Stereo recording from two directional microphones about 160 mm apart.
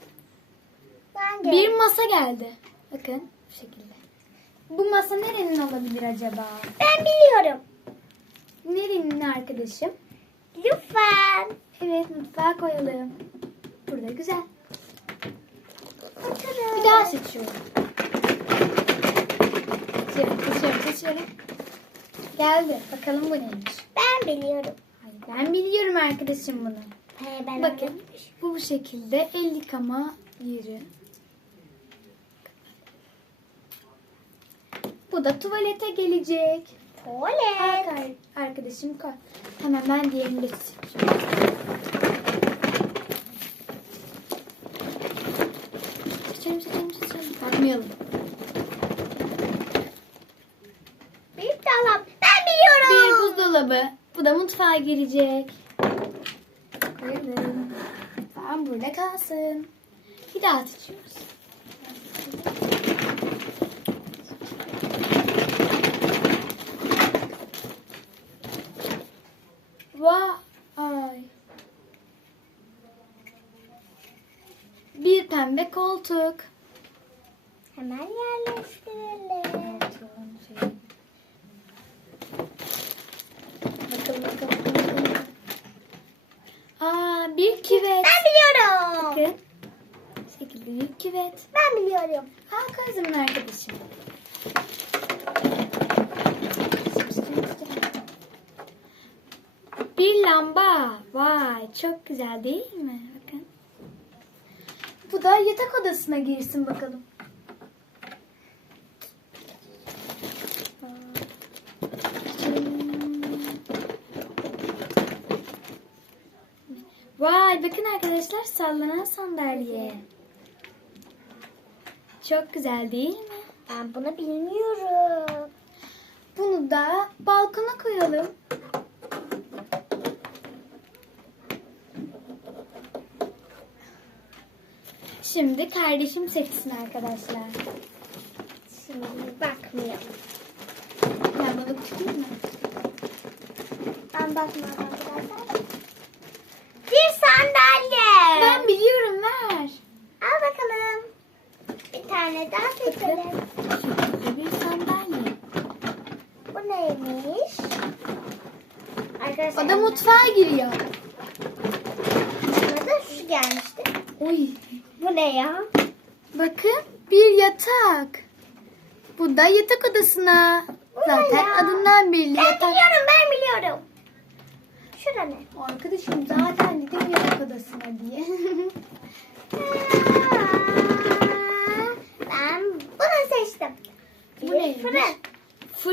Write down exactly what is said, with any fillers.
Bir masa geldi. Bakın bu şekilde. Bu masa nerenin olabilir acaba? Ben biliyorum. Nerenin arkadaşım? Lütfen. Evet, mutfağa koyalım. Burada güzel. Oturun. Bir daha seçiyorum. Seçiyorum, seçiyorum, seçiyorum. Geldi. Bakalım bu neymiş? Ben biliyorum. Hayır, ben biliyorum arkadaşım bunu. He, ben bakın anladım. Bu bu şekilde el yıkama yeri. Bu da tuvalete gelecek. Tuvalet. Arkadaşım koy. Hemen ben diğerini de seçiyorum. Seçelim, seçelim, seçelim. Bakmayalım. Bir dolap. Ben biliyorum. Bir buzdolabı. Bu da mutfağa girecek. Koyalım. Mutfağım burada kalsın. Bir daha seçiyoruz. Vay. Bir pembe koltuk. Hemen yerleştirelim. Bakalım, bakalım, bakalım. Aa, bir küvet. Ben biliyorum. Bakın. Bu şekilde bir küvet. Ben biliyorum. Aa, kızımın arkadaşım. Bir lamba. Vay, çok güzel değil mi? Bakın. Bu da yatak odasına girsin bakalım. Vay, bakın arkadaşlar, sallanan sandalye. Çok güzel değil mi? Ben bunu bilmiyorum. Bunu da balkona koyalım. Şimdi kardeşim seçsin arkadaşlar. Şimdi bakmayalım. Ben balık tutayım mı? Ben bakmadım arkadaşlar. Bir sandalye. Ben biliyorum, ver. Al bakalım. Bir tane daha seçelim. Şöyle bir sandalye. Bu neymiş? Arkadaşlar, o da mutfağa giriyor. Burada şu gelmişti. Oy. Bu ne ya? Bakın, bir yatak. Bu da yatak odasına. Bu zaten adından belli. Ben yatak. biliyorum, ben biliyorum. Şurada ne? Arkadaşım zaten dedim yatak odasına diye. Ben bunu seçtim. Bu ne? Fırın.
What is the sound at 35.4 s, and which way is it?
A child's voice, 25° left (ahead or behind).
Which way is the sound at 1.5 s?
30° left (ahead or behind).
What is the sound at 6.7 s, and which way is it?
A child's voice, 10° left (ahead or behind).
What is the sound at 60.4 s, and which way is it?
A child's voice, 30° left (ahead or behind).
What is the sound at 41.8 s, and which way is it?
Bird, 15° left (ahead or behind).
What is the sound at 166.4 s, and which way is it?
A child's voice, 25° left (ahead or behind).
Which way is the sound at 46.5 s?
30° left (ahead or behind).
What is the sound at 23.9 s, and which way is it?
Child singing, 10° left (ahead or behind).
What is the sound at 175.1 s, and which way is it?
A child's voice, 10° left (ahead or behind).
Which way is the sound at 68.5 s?
35° left (ahead or behind).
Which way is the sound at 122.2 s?
35° left (ahead or behind).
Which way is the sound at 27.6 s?
25° left (ahead or behind).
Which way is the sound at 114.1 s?
40° left (ahead or behind).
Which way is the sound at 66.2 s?
35° left (ahead or behind).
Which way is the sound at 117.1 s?
30° left (ahead or behind).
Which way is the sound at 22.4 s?
25° left (ahead or behind).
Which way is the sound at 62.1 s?
30° left (ahead or behind).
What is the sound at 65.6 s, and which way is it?
Vehicle, 25° left (ahead or behind).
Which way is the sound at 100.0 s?
35° left (ahead or behind).